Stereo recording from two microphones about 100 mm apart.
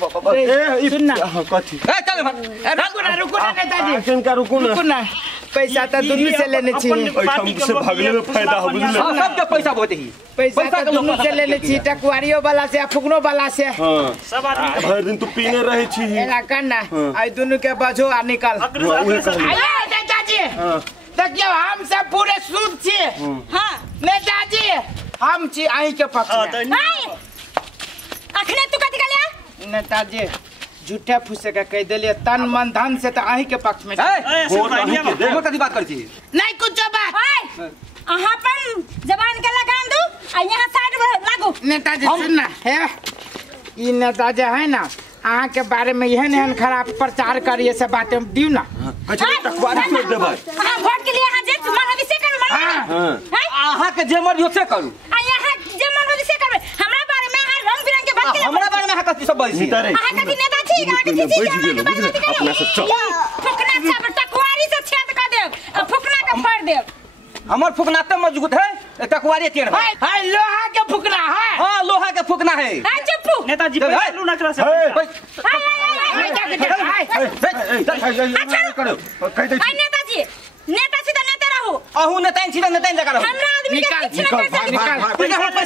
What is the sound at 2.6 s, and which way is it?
Speech, 10° right (ahead or behind).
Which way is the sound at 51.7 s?
Centre (ahead or behind).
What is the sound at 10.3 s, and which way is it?
Speech, 5° right (ahead or behind).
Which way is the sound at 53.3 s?
5° right (ahead or behind).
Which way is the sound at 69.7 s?
10° right (ahead or behind).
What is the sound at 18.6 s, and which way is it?
Speech, 15° left (ahead or behind).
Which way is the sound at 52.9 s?
15° right (ahead or behind).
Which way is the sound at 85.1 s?
10° left (ahead or behind).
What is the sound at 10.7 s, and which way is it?
Speech, 5° left (ahead or behind).